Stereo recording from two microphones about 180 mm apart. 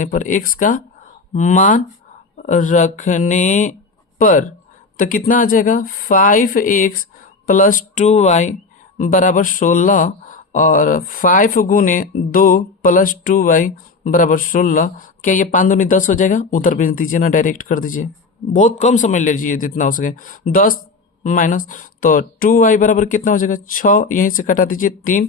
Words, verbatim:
पर x का मान रखने पर तो कितना आ जाएगा five x plus two Y बराबर सोलह और फाइव गुने दो प्लस टू वाई बराबर सोलह। क्या ये पाँच दूनी दस हो जाएगा? उधर भेज दीजिए ना, डायरेक्ट कर दीजिए, बहुत कम समय लीजिए जितना हो सके। दस माइनस तो टू वाई बराबर कितना हो जाएगा छः, यहीं से कटा दीजिए तीन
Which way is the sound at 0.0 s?
50° left (ahead or behind).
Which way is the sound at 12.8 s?
50° left (ahead or behind).